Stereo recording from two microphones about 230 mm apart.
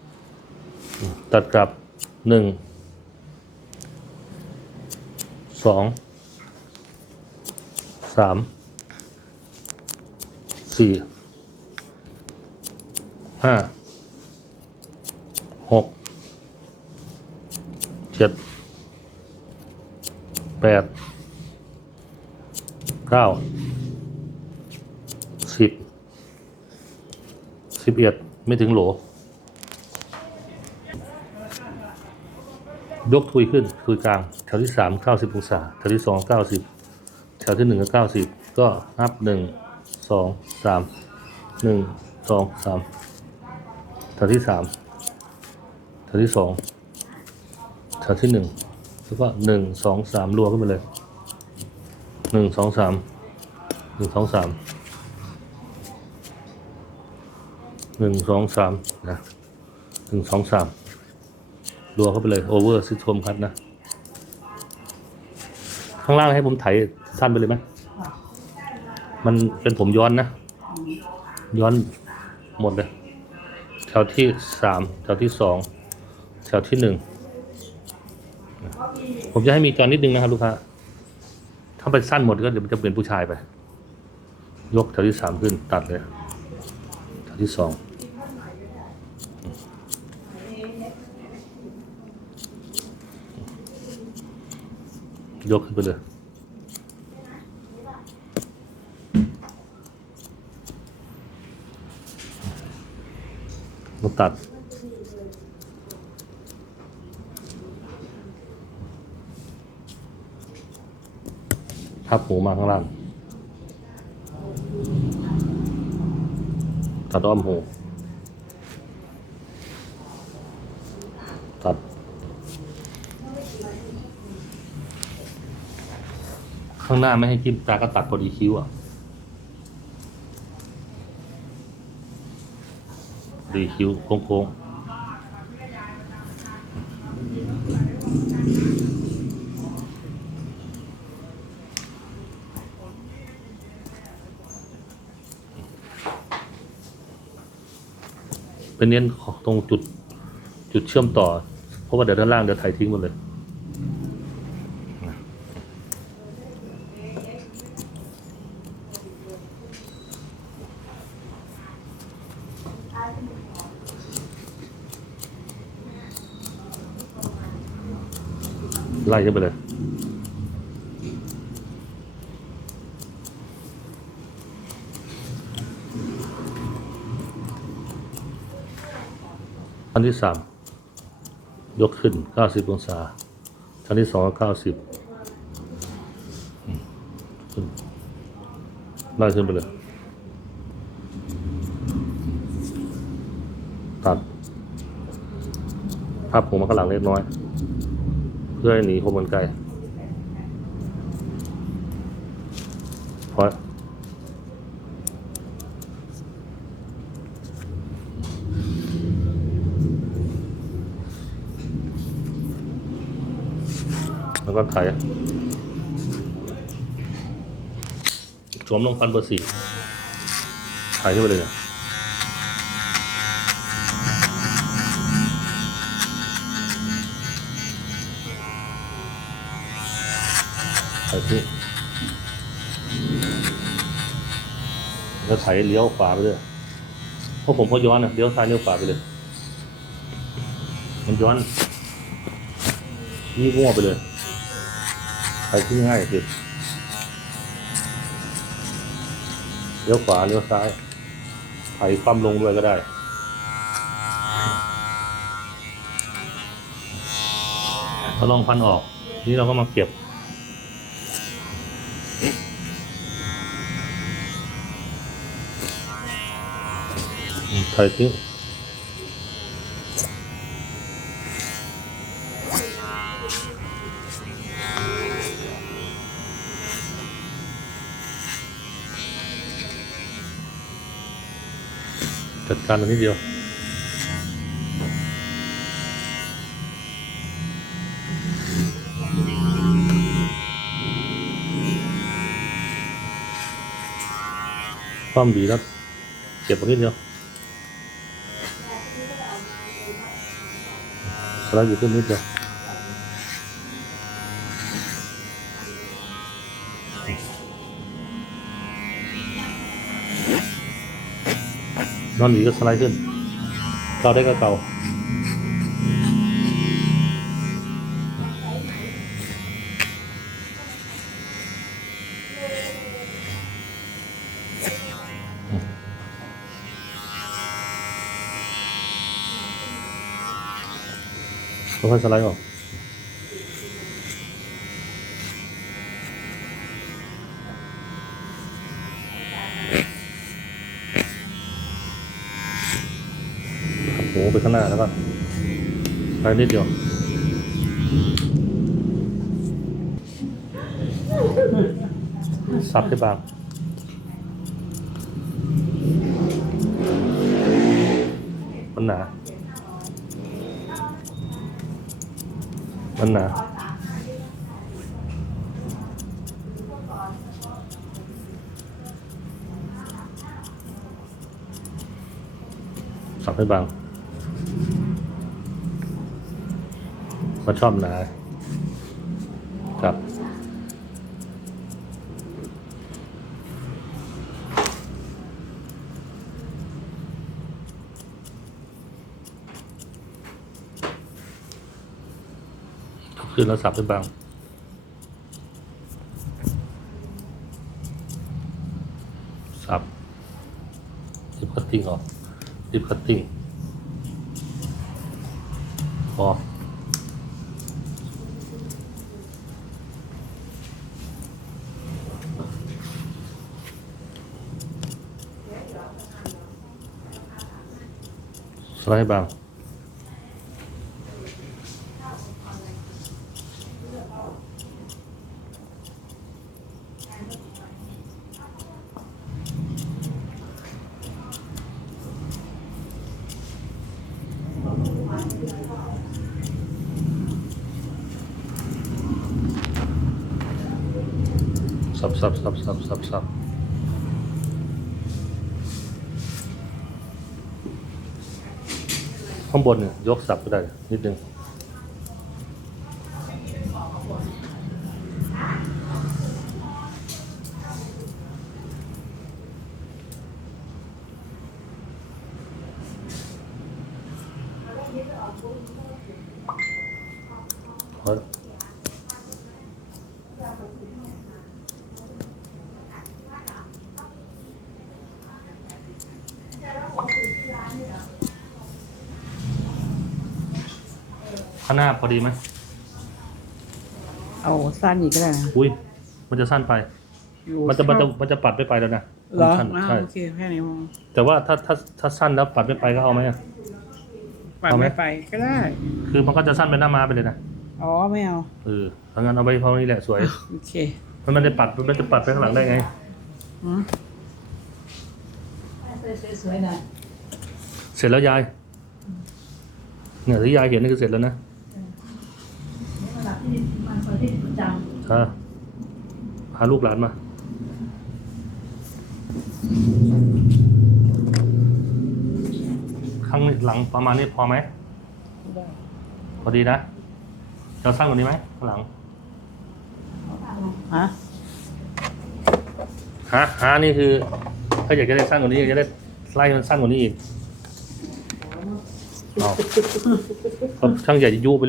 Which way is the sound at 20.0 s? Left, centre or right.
Left.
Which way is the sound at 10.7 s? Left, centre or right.
Centre.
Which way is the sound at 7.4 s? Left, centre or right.
Centre.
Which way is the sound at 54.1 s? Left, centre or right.
Centre.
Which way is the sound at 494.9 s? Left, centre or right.
Left.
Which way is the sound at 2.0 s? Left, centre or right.
Left.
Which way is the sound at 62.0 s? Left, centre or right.
Centre.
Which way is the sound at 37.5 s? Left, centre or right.
Centre.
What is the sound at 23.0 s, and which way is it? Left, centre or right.
Speech, centre.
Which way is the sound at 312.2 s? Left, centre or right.
Centre.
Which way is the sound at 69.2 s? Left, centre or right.
Centre.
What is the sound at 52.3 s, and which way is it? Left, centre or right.
Speech, centre.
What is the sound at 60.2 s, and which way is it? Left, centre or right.
Speech, centre.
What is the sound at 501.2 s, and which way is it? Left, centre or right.
Speech, right.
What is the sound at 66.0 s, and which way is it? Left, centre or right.
Speech, centre.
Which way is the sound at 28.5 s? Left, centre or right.
Centre.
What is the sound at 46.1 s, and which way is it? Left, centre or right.
Speech, centre.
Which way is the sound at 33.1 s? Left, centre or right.
Centre.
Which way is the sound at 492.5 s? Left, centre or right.
Right.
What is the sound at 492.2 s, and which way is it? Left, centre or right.
Speech, centre.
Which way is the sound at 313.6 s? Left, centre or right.
Left.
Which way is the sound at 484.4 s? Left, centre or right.
Left.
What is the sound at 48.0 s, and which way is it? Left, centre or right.
Speech, centre.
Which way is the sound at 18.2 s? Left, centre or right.
Centre.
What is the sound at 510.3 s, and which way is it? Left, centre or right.
Speech, right.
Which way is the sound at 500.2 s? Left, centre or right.
Left.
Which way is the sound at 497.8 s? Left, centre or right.
Left.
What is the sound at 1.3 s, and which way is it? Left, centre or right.
Speech, centre.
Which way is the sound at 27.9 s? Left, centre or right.
Centre.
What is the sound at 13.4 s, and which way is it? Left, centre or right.
Speech, centre.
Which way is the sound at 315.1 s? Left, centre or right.
Left.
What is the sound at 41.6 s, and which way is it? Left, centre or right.
Speech, centre.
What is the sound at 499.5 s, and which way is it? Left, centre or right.
Speech, right.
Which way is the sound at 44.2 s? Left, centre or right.
Centre.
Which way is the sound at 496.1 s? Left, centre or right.
Right.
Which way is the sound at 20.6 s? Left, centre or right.
Centre.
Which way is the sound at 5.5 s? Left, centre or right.
Centre.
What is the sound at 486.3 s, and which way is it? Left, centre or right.
Speech, right.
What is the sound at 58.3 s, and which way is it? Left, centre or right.
Speech, centre.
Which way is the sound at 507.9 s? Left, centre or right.
Right.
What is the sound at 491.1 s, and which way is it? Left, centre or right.
Speech, right.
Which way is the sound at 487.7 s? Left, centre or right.
Right.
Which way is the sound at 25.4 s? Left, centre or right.
Centre.